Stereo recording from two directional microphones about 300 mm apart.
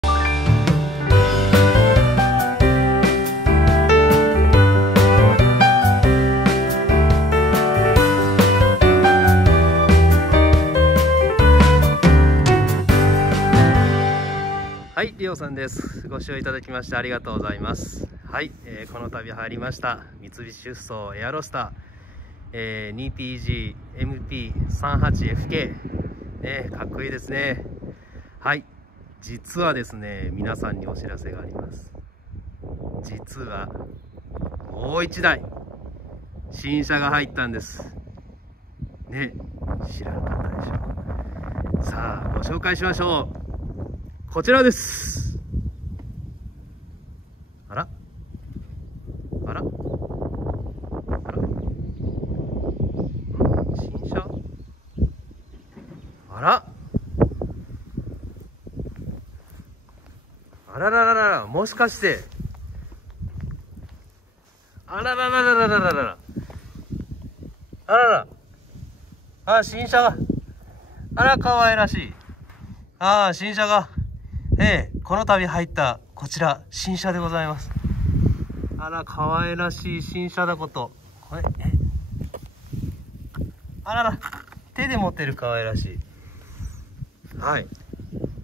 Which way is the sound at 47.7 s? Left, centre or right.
Centre.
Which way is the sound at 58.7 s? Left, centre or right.
Left.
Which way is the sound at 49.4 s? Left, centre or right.
Centre.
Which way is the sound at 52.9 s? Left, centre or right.
Centre.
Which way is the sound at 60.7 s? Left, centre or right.
Centre.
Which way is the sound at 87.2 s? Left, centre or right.
Centre.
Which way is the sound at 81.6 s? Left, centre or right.
Centre.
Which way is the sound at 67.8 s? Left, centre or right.
Centre.